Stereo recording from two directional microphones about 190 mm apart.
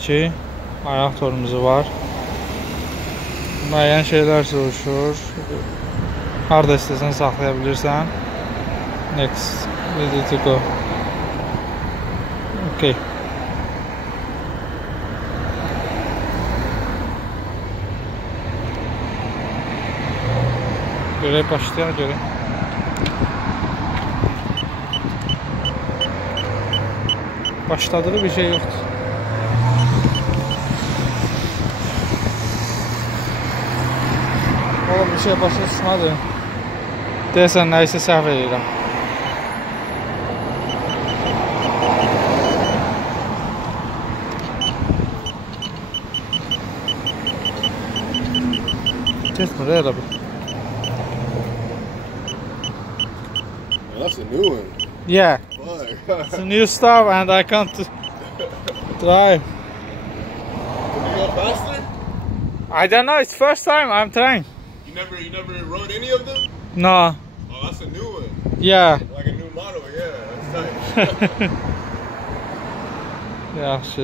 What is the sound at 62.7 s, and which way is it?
Speech, 10° left (ahead or behind).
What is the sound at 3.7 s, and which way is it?
Speech, centre (ahead or behind).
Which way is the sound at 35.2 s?
15° left (ahead or behind).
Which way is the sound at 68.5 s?
5° left (ahead or behind).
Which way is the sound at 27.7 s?
15° left (ahead or behind).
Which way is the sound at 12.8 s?
5° left (ahead or behind).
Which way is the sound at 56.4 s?
5° left (ahead or behind).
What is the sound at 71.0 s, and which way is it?
Speech, 5° left (ahead or behind).